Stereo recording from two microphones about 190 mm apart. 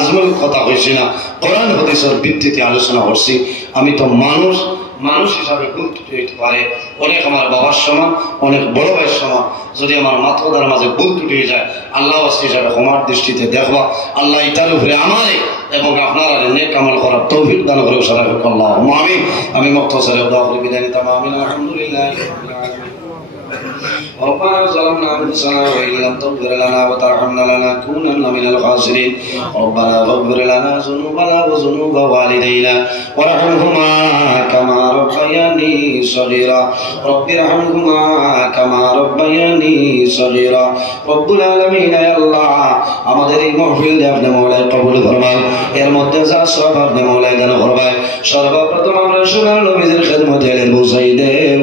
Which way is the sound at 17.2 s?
40° left (ahead or behind).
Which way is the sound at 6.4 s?
40° left (ahead or behind).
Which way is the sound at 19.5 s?
40° left (ahead or behind).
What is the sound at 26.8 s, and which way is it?
A man's voice, 40° left (ahead or behind).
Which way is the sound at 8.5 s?
40° left (ahead or behind).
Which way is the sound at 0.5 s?
40° left (ahead or behind).